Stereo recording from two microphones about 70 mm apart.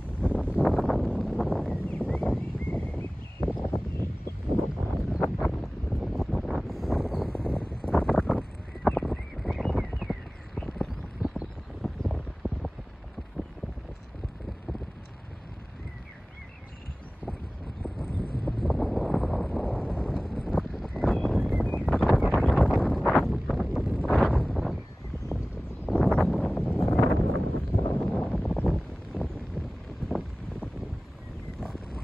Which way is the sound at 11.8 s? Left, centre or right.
Centre.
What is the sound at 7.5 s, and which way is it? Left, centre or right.
Wind noise, left.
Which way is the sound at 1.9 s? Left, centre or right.
Centre.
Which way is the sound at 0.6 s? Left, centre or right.
Centre.